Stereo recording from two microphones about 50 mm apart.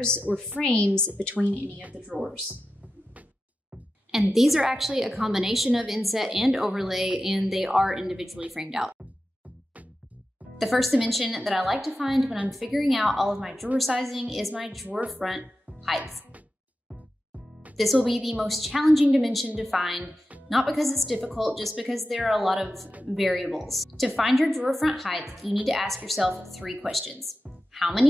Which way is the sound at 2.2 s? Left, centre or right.
Right.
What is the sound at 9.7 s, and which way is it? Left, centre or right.
Music, right.